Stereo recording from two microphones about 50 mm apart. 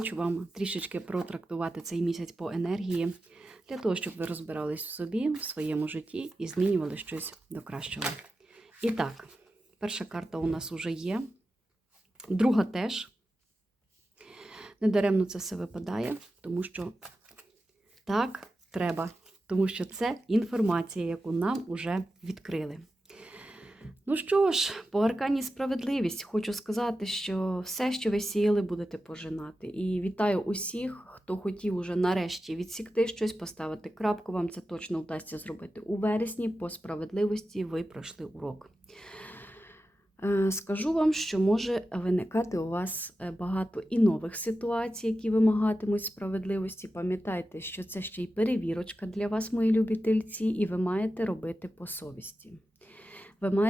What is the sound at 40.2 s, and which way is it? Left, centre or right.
Speech, left.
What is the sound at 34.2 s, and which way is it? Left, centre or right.
Speech, centre.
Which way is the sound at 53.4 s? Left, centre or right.
Left.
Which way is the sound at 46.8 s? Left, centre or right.
Left.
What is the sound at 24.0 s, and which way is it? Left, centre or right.
Speech, right.